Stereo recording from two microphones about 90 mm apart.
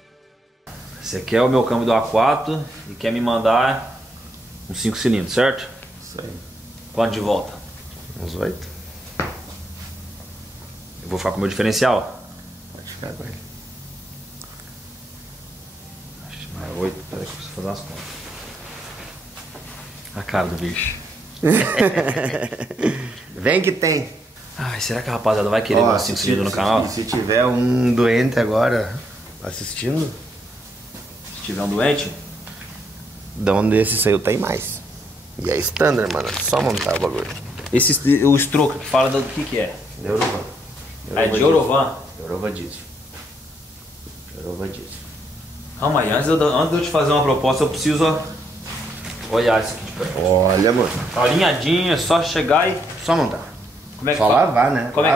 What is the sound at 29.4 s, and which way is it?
Speech, 10° left (ahead or behind).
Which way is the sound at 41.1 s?
20° right (ahead or behind).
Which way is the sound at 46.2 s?
10° left (ahead or behind).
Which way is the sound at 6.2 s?
40° right (ahead or behind).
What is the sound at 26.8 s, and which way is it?
Speech, 40° right (ahead or behind).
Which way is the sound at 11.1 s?
5° right (ahead or behind).